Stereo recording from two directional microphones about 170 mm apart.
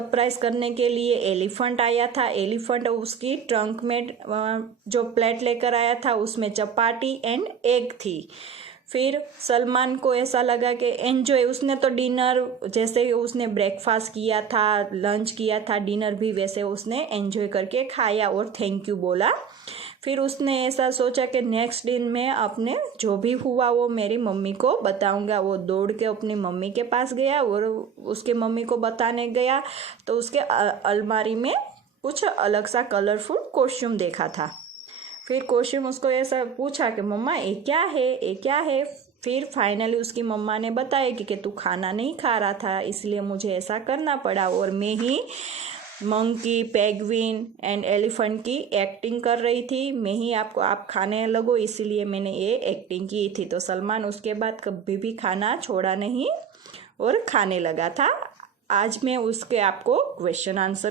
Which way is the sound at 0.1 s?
35° right (ahead or behind).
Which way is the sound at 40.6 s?
35° right (ahead or behind).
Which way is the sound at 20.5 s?
35° right (ahead or behind).